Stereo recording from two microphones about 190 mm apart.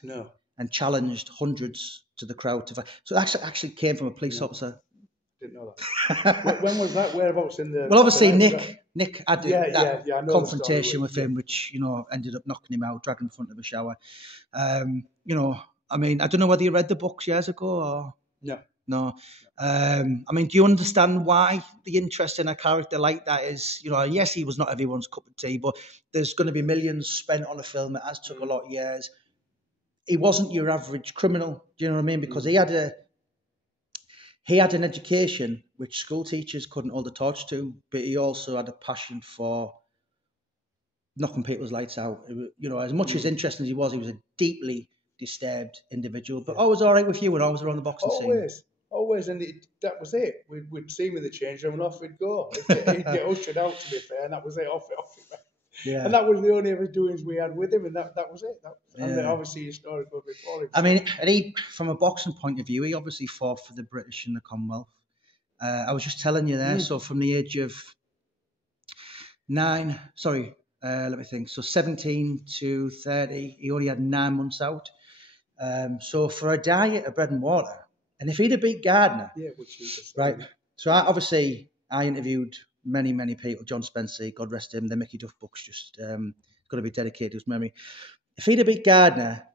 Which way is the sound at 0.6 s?
25° right (ahead or behind).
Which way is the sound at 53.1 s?
50° right (ahead or behind).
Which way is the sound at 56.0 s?
55° right (ahead or behind).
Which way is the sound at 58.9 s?
25° right (ahead or behind).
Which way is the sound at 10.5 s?
25° right (ahead or behind).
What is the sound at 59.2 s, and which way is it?
A man's voice, 50° right (ahead or behind).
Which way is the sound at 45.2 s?
30° right (ahead or behind).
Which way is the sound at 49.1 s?
55° right (ahead or behind).